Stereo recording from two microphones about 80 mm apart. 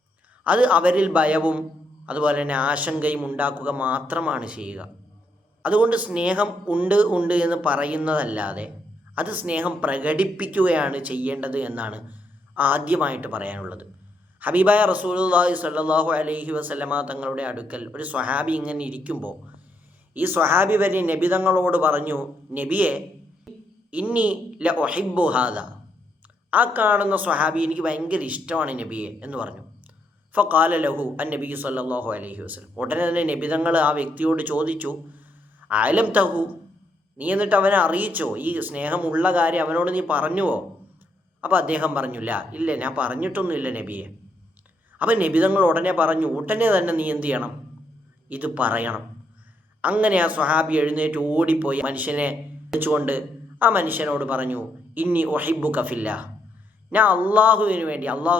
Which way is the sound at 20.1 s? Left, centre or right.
Right.